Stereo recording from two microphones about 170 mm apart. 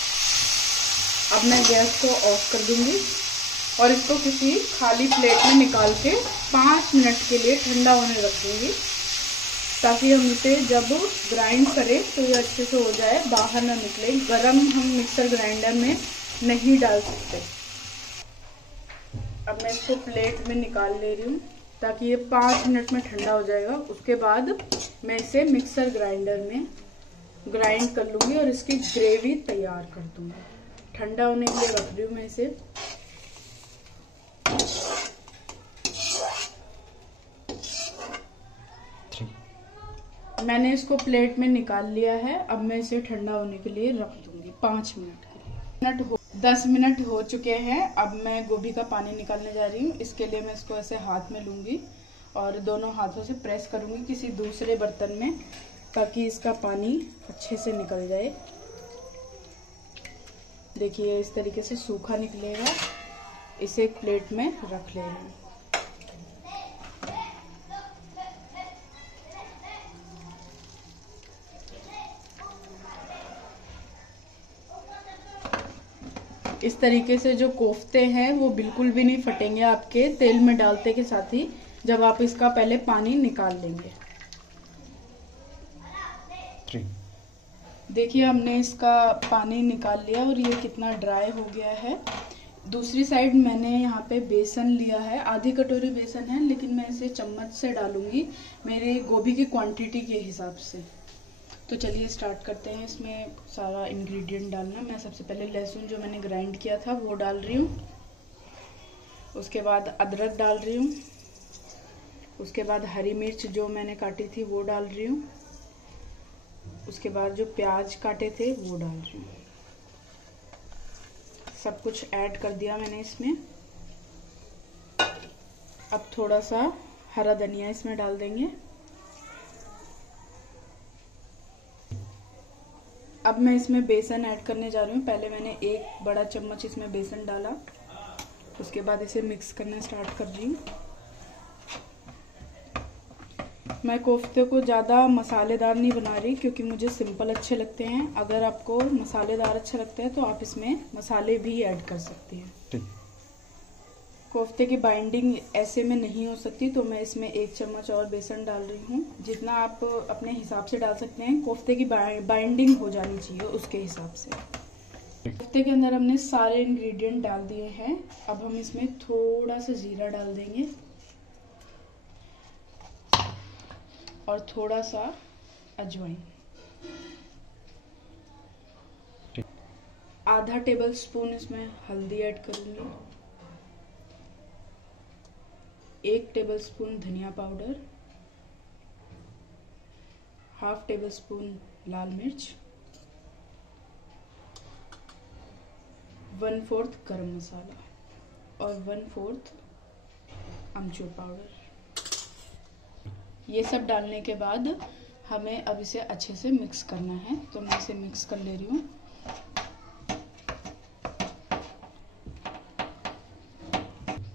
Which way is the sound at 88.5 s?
40° left (ahead or behind).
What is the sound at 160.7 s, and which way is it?
Speech, 70° left (ahead or behind).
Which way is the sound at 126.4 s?
80° left.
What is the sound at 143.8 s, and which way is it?
Speech, 65° left (ahead or behind).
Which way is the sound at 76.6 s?
85° left.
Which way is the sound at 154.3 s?
65° left (ahead or behind).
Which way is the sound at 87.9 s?
60° left (ahead or behind).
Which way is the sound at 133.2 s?
75° left (ahead or behind).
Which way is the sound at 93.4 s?
50° left (ahead or behind).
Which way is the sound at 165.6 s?
45° left (ahead or behind).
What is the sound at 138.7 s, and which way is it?
A woman's voice, 70° left (ahead or behind).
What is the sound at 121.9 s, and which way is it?
A woman's voice, 60° left (ahead or behind).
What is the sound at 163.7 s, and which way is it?
Speech, 70° left (ahead or behind).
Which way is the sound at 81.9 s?
85° left.